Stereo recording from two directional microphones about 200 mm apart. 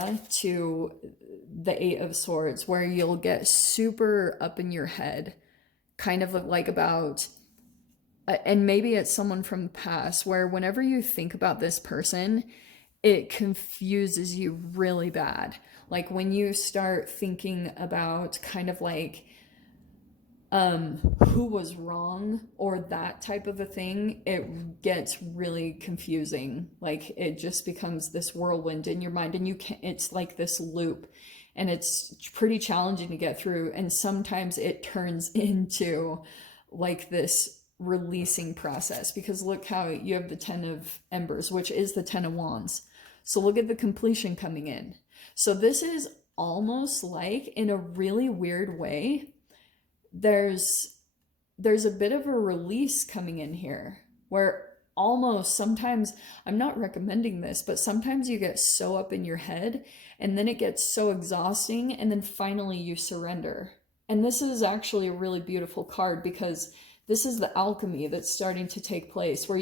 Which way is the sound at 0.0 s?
35° left (ahead or behind).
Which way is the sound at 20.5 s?
40° left (ahead or behind).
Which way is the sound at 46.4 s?
40° left (ahead or behind).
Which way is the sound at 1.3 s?
35° left (ahead or behind).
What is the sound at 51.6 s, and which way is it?
Speech, 40° left (ahead or behind).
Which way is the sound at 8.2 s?
55° left (ahead or behind).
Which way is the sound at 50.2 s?
40° left (ahead or behind).